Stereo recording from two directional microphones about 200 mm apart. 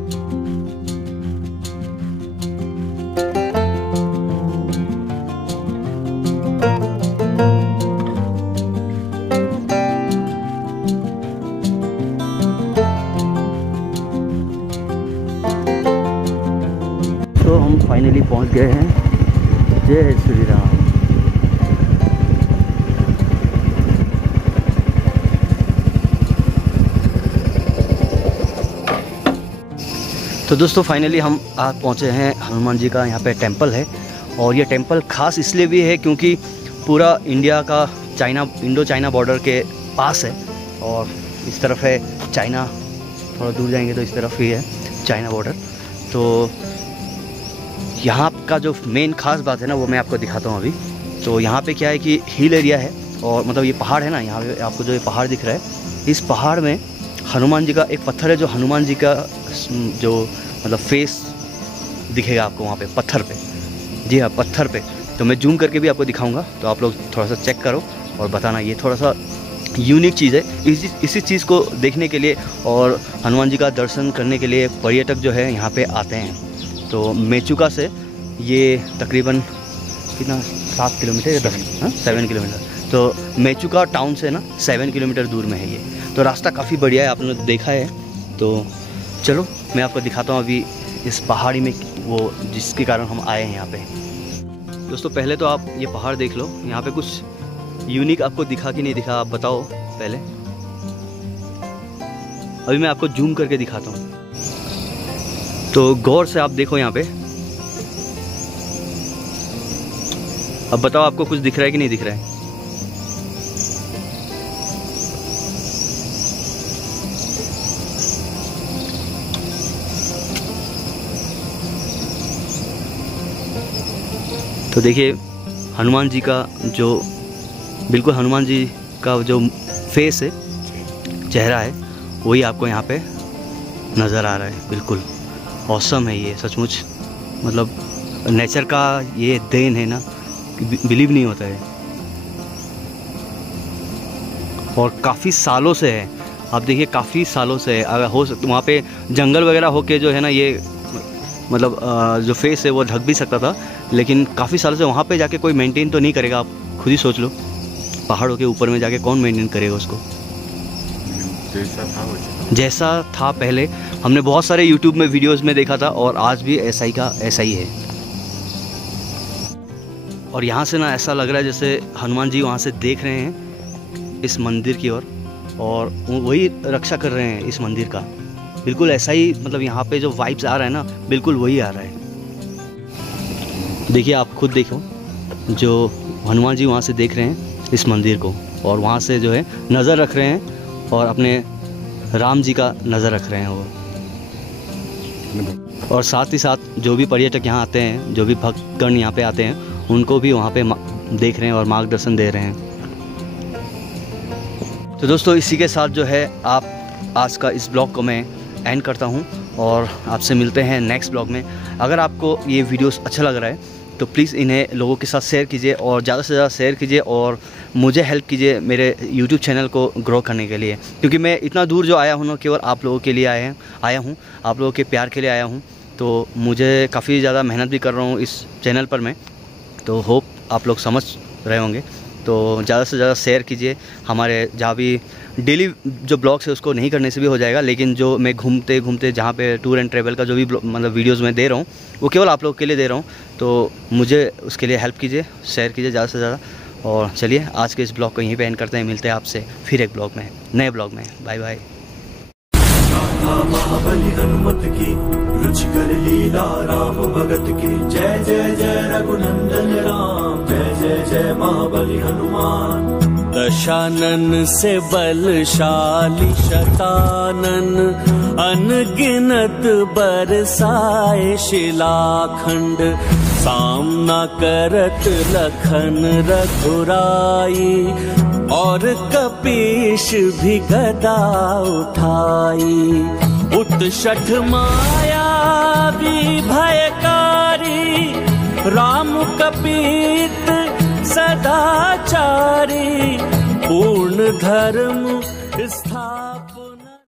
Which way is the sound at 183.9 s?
25° left (ahead or behind).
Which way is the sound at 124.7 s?
5° right (ahead or behind).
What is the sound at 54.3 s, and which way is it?
Speech, 10° left (ahead or behind).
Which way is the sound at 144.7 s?
10° left (ahead or behind).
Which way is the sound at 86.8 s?
20° right (ahead or behind).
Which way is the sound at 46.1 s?
Centre (ahead or behind).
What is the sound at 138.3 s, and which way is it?
Speech, centre (ahead or behind).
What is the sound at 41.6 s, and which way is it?
Speech, 5° left (ahead or behind).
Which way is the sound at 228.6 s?
Centre (ahead or behind).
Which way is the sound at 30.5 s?
Centre (ahead or behind).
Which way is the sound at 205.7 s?
5° left (ahead or behind).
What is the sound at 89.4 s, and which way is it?
Speech, 5° right (ahead or behind).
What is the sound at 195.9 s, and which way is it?
Speech, 20° left (ahead or behind).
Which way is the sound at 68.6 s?
5° right (ahead or behind).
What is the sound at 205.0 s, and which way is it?
Speech, 5° left (ahead or behind).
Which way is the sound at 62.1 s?
Centre (ahead or behind).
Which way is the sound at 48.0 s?
Centre (ahead or behind).